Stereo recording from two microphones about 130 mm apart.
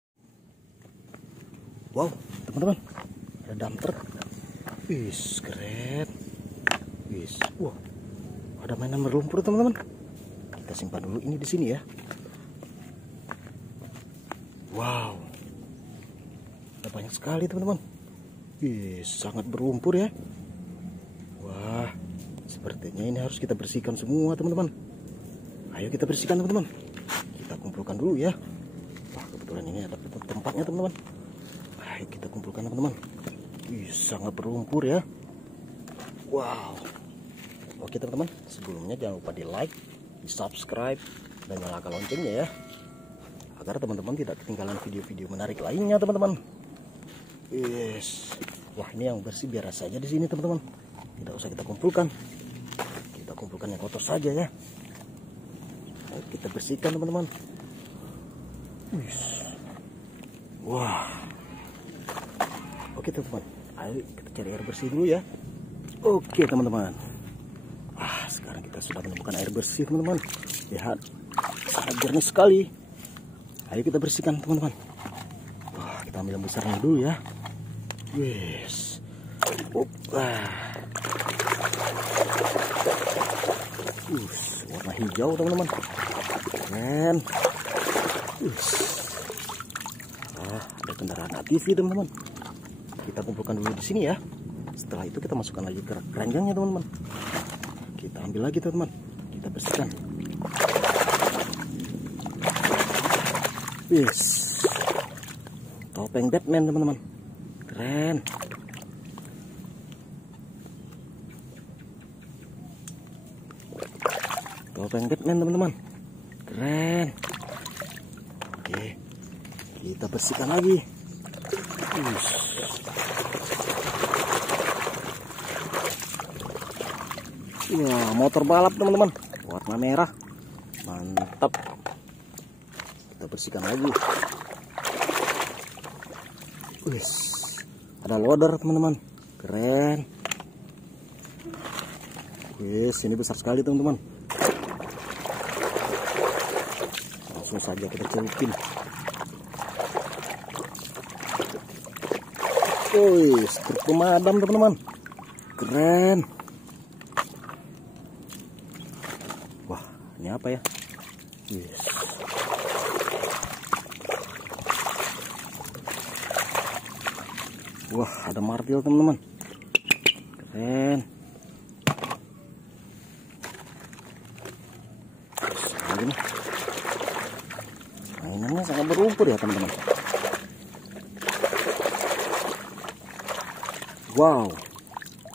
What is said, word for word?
Wow, teman-teman, ada dump truck. Wis, keren. Wis, wah, ada mainan berlumpur teman-teman. Kita simpan dulu ini di sini ya. Wow, ada banyak sekali teman-teman. Wis, sangat berlumpur ya. Wah, sepertinya ini harus kita bersihkan semua teman-teman. Ayo kita bersihkan teman-teman. Kita kumpulkan dulu ya. Wah, kebetulan ini ada tempatnya teman-teman. Ayo kita kumpulkan teman-teman. Wih, sangat berlumpur ya. Wow. Oke teman-teman, sebelumnya jangan lupa di like, di subscribe, dan nyalakan loncengnya ya, agar teman-teman tidak ketinggalan video-video menarik lainnya teman-teman. Yes. Wah, ini yang bersih biar saja di sini teman-teman. Tidak usah kita kumpulkan. Kita kumpulkan yang kotor saja ya. Ayo kita bersihkan teman-teman. Wah. Oke teman-teman, ayo kita cari air bersih dulu ya. Oke teman-teman. Wah, sekarang kita sudah menemukan air bersih teman-teman. Lihat, sangat jernih sekali. Ayo kita bersihkan teman-teman. Wah, kita ambil yang besarnya dulu ya. Wes. Wah. Us, warna hijau teman-teman. Keren. Us. Ah, ada kendaraan A T V teman-teman. Kita kumpulkan dulu di sini ya. Setelah itu kita masukkan lagi ke keranjangnya teman-teman. Kita ambil lagi teman-teman. Kita bersihkan. Yes. Topeng Batman teman-teman. Keren. Topeng Batman teman-teman. Keren. Oke. Kita bersihkan lagi. Yes. Ya, motor balap teman-teman, warna merah, mantap. Kita bersihkan lagi. Wih, ada loader teman-teman, keren. Wih, ini besar sekali teman-teman. Langsung saja kita celupin. Wih, truk pemadam teman-teman, keren. Ini apa ya? Yes. Wah, ada martil teman-teman. Keren. Ini mainannya sangat berlumpur ya teman-teman. Wow.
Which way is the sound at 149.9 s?
10° right (ahead or behind).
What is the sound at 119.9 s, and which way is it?
Speech, 20° left (ahead or behind).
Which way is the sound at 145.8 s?
Centre (ahead or behind).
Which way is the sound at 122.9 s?
15° left (ahead or behind).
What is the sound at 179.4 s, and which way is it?
Speech, centre (ahead or behind).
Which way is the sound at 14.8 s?
15° left (ahead or behind).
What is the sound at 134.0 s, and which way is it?
Boat, 10° right (ahead or behind).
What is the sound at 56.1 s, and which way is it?
Boat, 15° left (ahead or behind).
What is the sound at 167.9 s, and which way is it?
Speech, 20° left (ahead or behind).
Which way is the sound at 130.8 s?
15° left (ahead or behind).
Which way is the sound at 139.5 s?
25° left (ahead or behind).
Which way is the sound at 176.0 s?
Centre (ahead or behind).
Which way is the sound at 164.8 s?
15° left (ahead or behind).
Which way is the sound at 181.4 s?
15° left (ahead or behind).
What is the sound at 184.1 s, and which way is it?
Pour, 15° left (ahead or behind).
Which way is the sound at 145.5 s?
10° right (ahead or behind).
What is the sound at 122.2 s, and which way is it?
Rowboat, 15° left (ahead or behind).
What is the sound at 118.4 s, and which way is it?
Typing, centre (ahead or behind).